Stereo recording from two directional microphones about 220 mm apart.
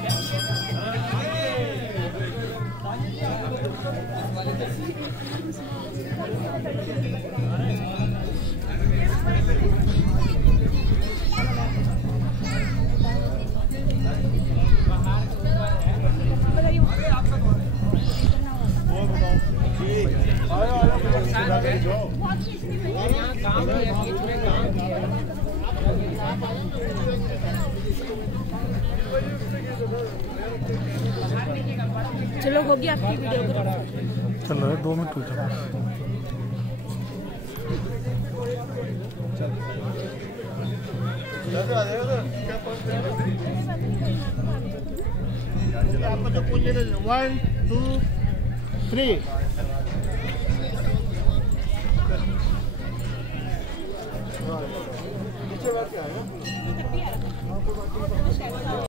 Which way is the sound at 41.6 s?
20° right (ahead or behind).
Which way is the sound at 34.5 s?
15° left (ahead or behind).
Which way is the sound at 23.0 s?
25° left (ahead or behind).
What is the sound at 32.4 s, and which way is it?
Speech, 45° left (ahead or behind).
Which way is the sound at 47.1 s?
Centre (ahead or behind).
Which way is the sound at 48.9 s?
25° left (ahead or behind).